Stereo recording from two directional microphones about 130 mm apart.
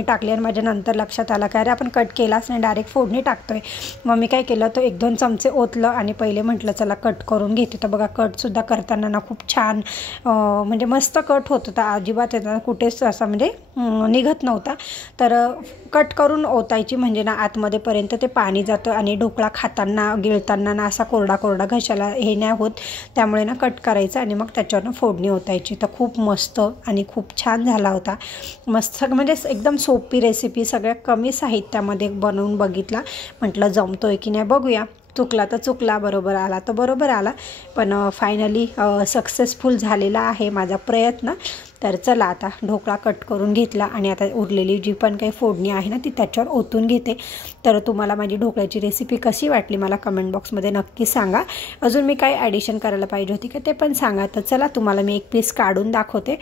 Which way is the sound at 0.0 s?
15° left (ahead or behind).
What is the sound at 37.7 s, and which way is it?
A woman's voice, 20° left (ahead or behind).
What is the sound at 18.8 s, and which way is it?
A woman's voice, 10° left (ahead or behind).